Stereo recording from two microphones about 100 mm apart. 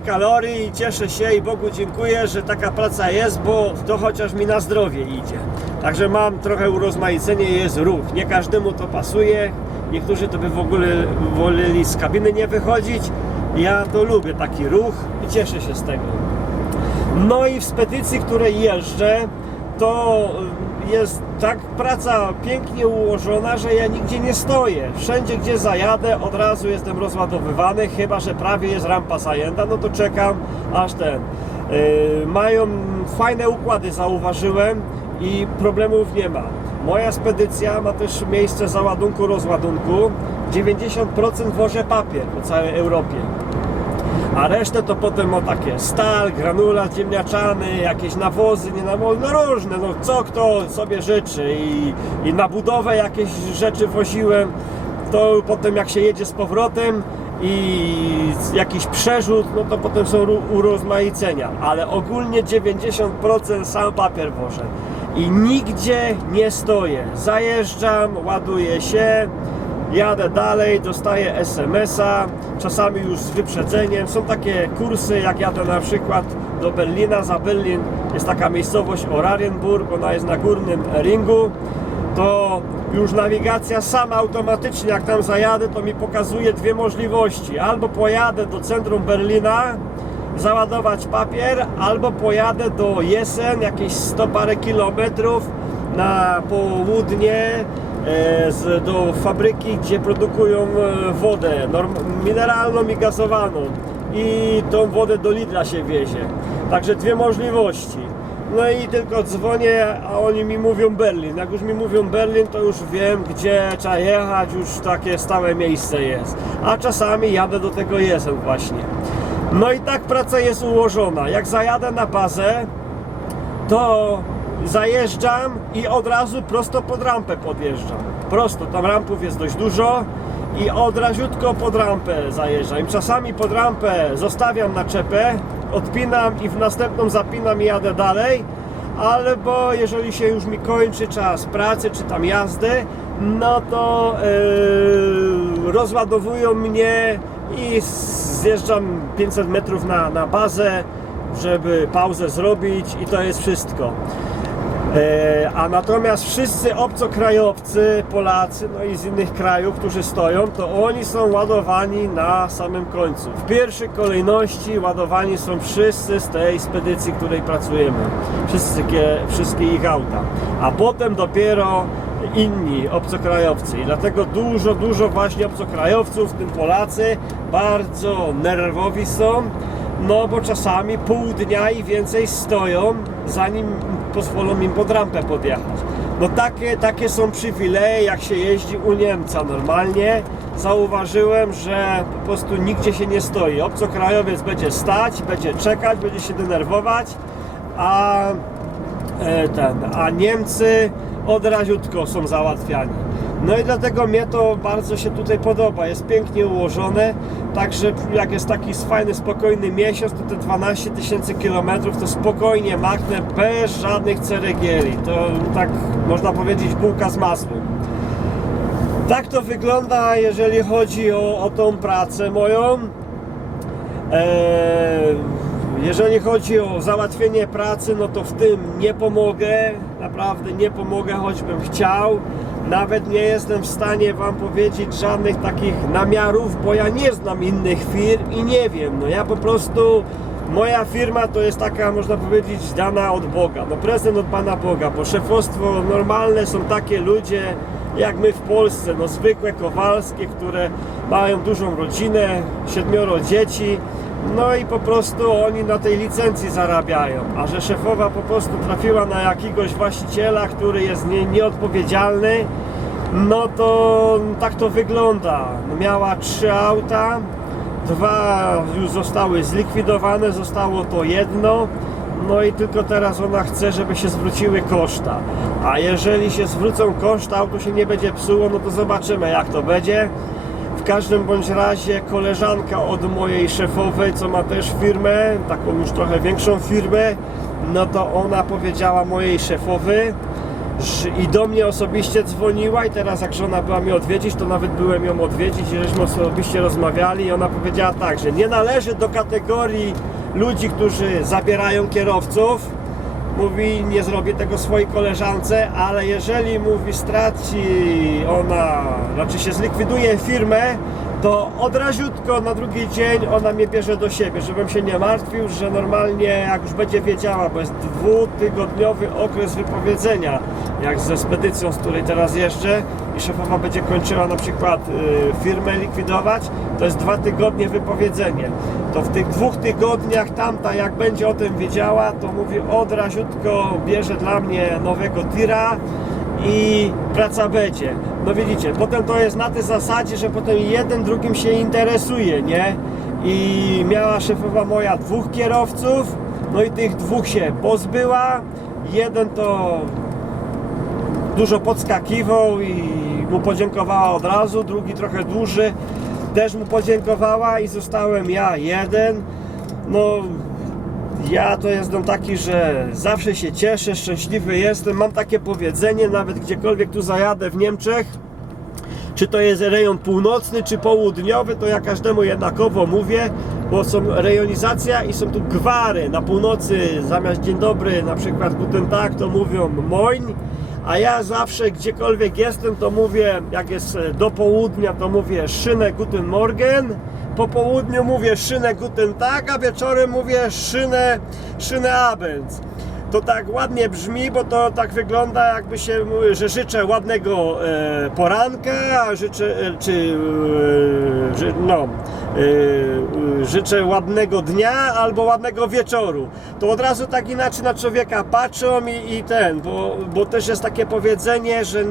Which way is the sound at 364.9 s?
10° right (ahead or behind).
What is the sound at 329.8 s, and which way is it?
Speech, 5° right (ahead or behind).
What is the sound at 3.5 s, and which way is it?
Speech, 30° left (ahead or behind).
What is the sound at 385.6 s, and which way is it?
Speech, 20° right (ahead or behind).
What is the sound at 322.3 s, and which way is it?
Speech, 5° right (ahead or behind).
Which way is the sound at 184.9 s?
5° right (ahead or behind).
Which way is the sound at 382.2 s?
20° right (ahead or behind).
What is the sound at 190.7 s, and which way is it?
Speech, 5° right (ahead or behind).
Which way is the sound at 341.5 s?
15° right (ahead or behind).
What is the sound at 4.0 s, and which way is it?
Speech, centre (ahead or behind).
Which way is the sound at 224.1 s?
10° right (ahead or behind).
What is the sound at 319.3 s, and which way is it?
Speech, 5° right (ahead or behind).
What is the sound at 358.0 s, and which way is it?
Speech, 10° right (ahead or behind).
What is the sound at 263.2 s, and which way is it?
Speech, 15° right (ahead or behind).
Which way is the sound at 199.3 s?
15° right (ahead or behind).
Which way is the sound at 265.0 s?
15° right (ahead or behind).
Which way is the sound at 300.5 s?
15° right (ahead or behind).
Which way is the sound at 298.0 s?
10° right (ahead or behind).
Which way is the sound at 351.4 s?
5° right (ahead or behind).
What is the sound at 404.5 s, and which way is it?
Speech, 5° right (ahead or behind).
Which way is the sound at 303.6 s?
5° right (ahead or behind).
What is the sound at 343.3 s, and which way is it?
Vehicle, 10° right (ahead or behind).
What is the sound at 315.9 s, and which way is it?
Speech, 15° right (ahead or behind).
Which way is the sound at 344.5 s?
10° right (ahead or behind).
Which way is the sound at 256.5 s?
15° right (ahead or behind).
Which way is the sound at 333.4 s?
5° right (ahead or behind).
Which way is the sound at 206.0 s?
5° right (ahead or behind).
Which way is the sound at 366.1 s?
15° right (ahead or behind).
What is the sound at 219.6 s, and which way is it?
Speech, 5° right (ahead or behind).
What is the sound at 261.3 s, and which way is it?
Speech, 10° right (ahead or behind).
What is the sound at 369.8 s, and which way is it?
Speech, 20° right (ahead or behind).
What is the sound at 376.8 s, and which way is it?
Speech, 25° right (ahead or behind).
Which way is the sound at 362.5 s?
5° right (ahead or behind).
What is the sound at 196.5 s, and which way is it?
Speech, 10° right (ahead or behind).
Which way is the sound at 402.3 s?
30° left (ahead or behind).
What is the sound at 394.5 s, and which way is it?
Speech, 5° right (ahead or behind).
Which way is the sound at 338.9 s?
10° right (ahead or behind).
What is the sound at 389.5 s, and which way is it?
Speech, centre (ahead or behind).